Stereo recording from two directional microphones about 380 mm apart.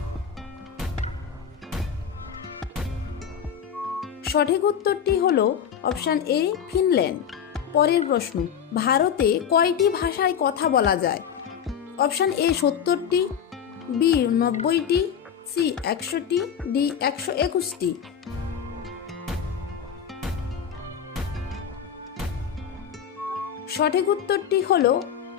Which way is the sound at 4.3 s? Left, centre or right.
Left.